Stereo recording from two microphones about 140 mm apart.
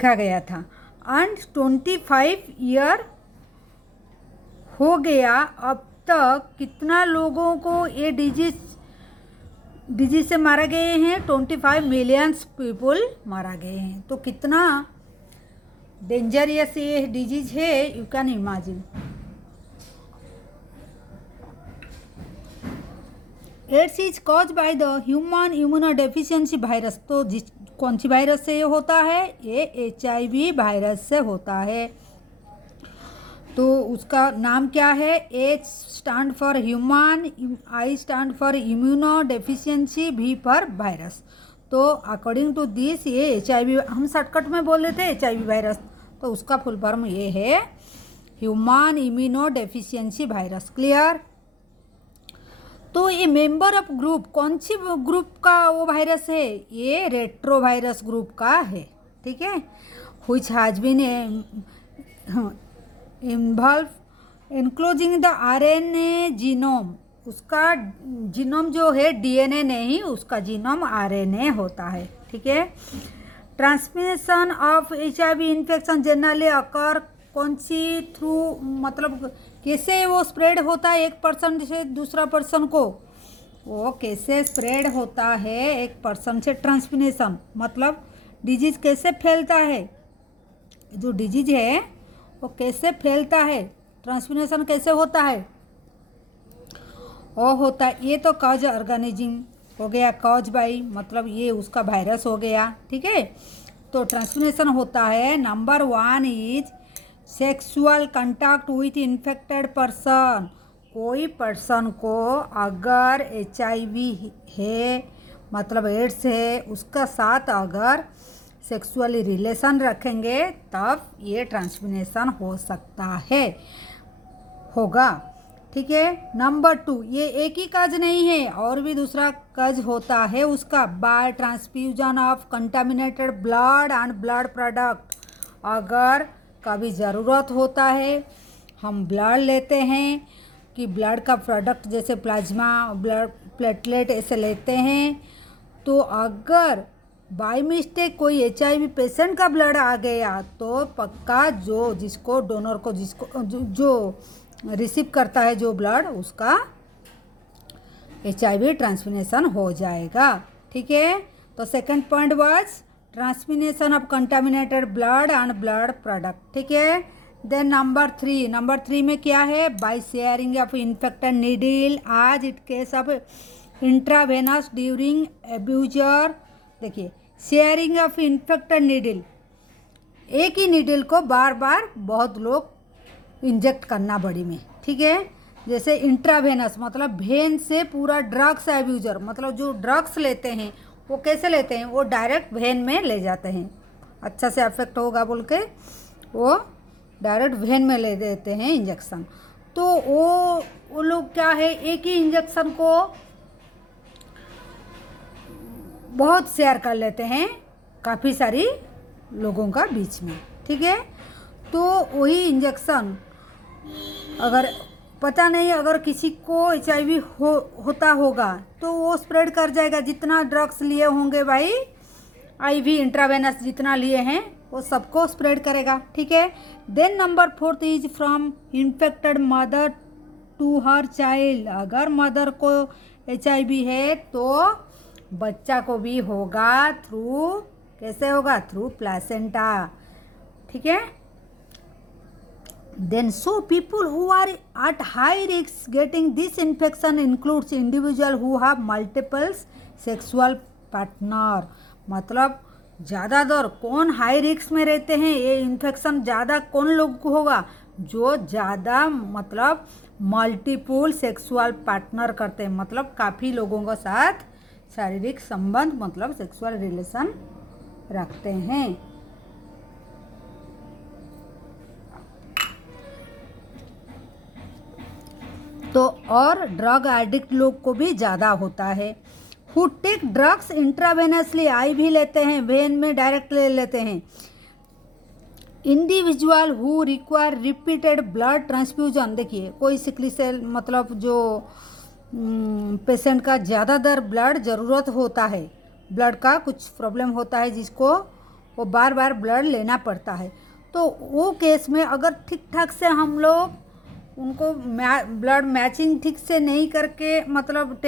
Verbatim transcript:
रखा गया था एंड ट्वेंटी फाइव ईयर हो गया। अब तक कितना लोगों को ये डिजीज डिजीज से मारा गए हैं? ट्वेंटी फाइव मिलियंस पीपल मारा गए हैं। तो कितना डेंजरियस ये डिजीज है, you can imagine. Ads is cause by the human immunodeficiency virus. तो जिस कौन सी वायरस से ये होता है? ये एच आई वी वायरस से होता है। तो उसका नाम क्या है? H stand for human, I stand for immunodeficiency, we for virus. तो अकॉर्डिंग टू दिस ये एच आई वी, हम शॉर्टकट में बोल रहे थे एच आई वी वायरस, तो उसका फुल फॉर्म ये है ह्यूमन इम्यूनोडेफिशिएंसी वायरस। क्लियर? तो ये मेंबर ऑफ ग्रुप कौन सी ग्रुप का वो वायरस है? ये रेट्रोवायरस ग्रुप का है। ठीक है, which has been involve enclosing the RNA genome. उसका जीनोम जो है डीएनए नहीं, उसका जीनोम आरएनए होता है। ठीक है, transmission of HIV infection generally अकर कौन सी थ्रू, मतलब कैसे वो स्प्रेड होता है एक पर्सन से दूसरा पर्सन को? वो कैसे स्प्रेड होता है एक पर्सन से? ट्रांसमिशन मतलब डिजीज कैसे फैलता है, जो डिजीज है वो कैसे फैलता है, ट्रांसमिशन कैसे होता है? वो होता है, ये तो कॉज ऑर्गेनिज्म हो गया, कॉज बाई मतलब ये उसका वायरस हो गया। ठीक है, तो ट्रांसमिशन होता है। Number one is sexual contact with infected person. कोई पर्सन को अगर एच आई वी है मतलब एड्स है, उसका साथ अगर सेक्सुअली रिलेशन रखेंगे तब ये ट्रांसमिशन हो सकता है, होगा। ठीक है, नंबर टू, ये एक ही काज नहीं है, और भी दूसरा काज होता है उसका, bye transfusion of contaminated blood and blood product. अगर कभी ज़रूरत होता है, हम ब्लड लेते हैं कि ब्लड का प्रोडक्ट जैसे प्लाज्मा, ब्लड प्लेटलेट ऐसे लेते हैं, तो अगर बाय मिस्टेक कोई एच आई वी पेशेंट का ब्लड आ गया तो पक्का जो जिसको डोनर को जिसको जो, जो रिसीव करता है जो ब्लड, उसका एच आई वी ट्रांसमिनेशन हो जाएगा। ठीक है, तो second point was ट्रांसमिनेशन of contaminated blood and blood product. ठीक है, then number three number three में क्या है, by sharing of infected needle आज it case of intravenous during abuser. देखिए, शेयरिंग ऑफ इन्फेक्टेड नीडल, एक ही नीडल को बार बार बहुत लोग इंजेक्ट करना बॉडी में। ठीक है, जैसे इंट्रावेनस मतलब वेन से पूरा ड्रग्स एब्यूजर मतलब जो ड्रग्स लेते हैं वो कैसे लेते हैं, वो डायरेक्ट वेन में ले जाते हैं, अच्छा से अफेक्ट होगा बोल के वो डायरेक्ट वेन में ले देते हैं इंजेक्शन। तो वो वो लोग क्या है, एक ही इंजेक्शन को बहुत शेयर कर लेते हैं काफ़ी सारी लोगों का बीच में। ठीक है, तो वही इंजेक्शन अगर पता नहीं अगर किसी को एच आई वी हो होता होगा तो वो स्प्रेड कर जाएगा। जितना ड्रग्स लिए होंगे भाई आईवी इंट्रावेनस जितना लिए हैं वो सबको स्प्रेड करेगा। ठीक है, then number fourth is from infected mother to her child. अगर मदर को एच आई वी है तो बच्चा को भी होगा थ्रू, कैसे होगा, थ्रू प्लेसेंटा। ठीक है, then so people who are at high risk getting this infection includes individual who have multiple sexual partner। मतलब ज़्यादा दर कौन हाई रिस्क में रहते हैं, ये इन्फेक्शन ज़्यादा कौन लोग को होगा, जो ज़्यादा मतलब मल्टीपल सेक्सुअल पार्टनर करते हैं, मतलब काफ़ी लोगों के साथ शारीरिक संबंध मतलब सेक्सुअल रिलेशन रखते हैं। तो और ड्रग एडिक्ट लोग को भी ज़्यादा होता है। हु टेक ड्रग्स इंट्रावेनसली, आई भी लेते हैं, वेन में डायरेक्ट ले लेते हैं। Individual who require repeated blood transfusion, देखिए कोई सिकली सेल मतलब जो पेशेंट का ज़्यादातर ब्लड ज़रूरत होता है, ब्लड का कुछ प्रॉब्लम होता है जिसको वो बार बार ब्लड लेना पड़ता है, तो वो केस में अगर ठीक ठाक से हम लोग उनको ब्लड मैचिंग ठीक से नहीं करके मतलब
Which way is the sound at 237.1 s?
15° left (ahead or behind).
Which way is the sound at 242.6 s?
20° left (ahead or behind).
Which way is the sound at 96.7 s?
40° left (ahead or behind).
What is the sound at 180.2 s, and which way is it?
A woman's voice, 25° left (ahead or behind).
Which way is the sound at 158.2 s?
30° left (ahead or behind).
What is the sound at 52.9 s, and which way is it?
A woman's voice, 40° left (ahead or behind).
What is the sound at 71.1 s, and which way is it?
Speech, 15° left (ahead or behind).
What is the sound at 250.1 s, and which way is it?
Speech, 30° left (ahead or behind).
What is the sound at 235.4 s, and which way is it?
A woman's voice, 10° left (ahead or behind).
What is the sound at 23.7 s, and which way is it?
Speech, 50° left (ahead or behind).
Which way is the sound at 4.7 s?
10° left (ahead or behind).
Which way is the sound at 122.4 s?
30° left (ahead or behind).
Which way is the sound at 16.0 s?
Centre (ahead or behind).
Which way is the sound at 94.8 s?
35° left (ahead or behind).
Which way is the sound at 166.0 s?
35° left (ahead or behind).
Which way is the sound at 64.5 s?
45° left (ahead or behind).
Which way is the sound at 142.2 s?
35° left (ahead or behind).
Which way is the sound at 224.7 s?
20° left (ahead or behind).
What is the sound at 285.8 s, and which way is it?
A woman's voice, 30° left (ahead or behind).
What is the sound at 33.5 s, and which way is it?
A woman's voice, 40° left (ahead or behind).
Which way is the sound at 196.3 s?
35° left (ahead or behind).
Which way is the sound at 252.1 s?
20° left (ahead or behind).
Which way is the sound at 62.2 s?
20° left (ahead or behind).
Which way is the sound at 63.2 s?
35° left (ahead or behind).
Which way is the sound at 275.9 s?
25° left (ahead or behind).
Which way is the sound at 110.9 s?
20° left (ahead or behind).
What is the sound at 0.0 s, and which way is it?
A woman's voice, 10° left (ahead or behind).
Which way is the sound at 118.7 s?
20° left (ahead or behind).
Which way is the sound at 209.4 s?
30° left (ahead or behind).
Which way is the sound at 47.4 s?
40° left (ahead or behind).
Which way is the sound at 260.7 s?
15° left (ahead or behind).